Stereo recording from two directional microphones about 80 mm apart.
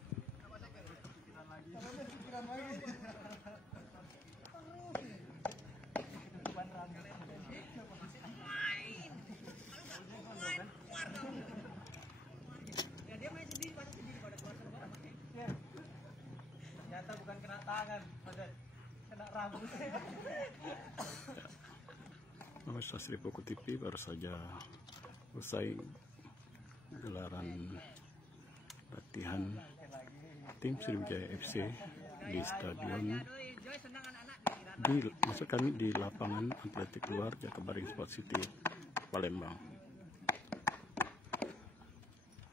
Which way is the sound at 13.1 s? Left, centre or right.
Centre.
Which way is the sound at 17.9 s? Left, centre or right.
Centre.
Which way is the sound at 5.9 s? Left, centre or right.
Left.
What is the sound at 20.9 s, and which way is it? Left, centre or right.
Cough, centre.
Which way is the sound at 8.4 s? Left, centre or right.
Centre.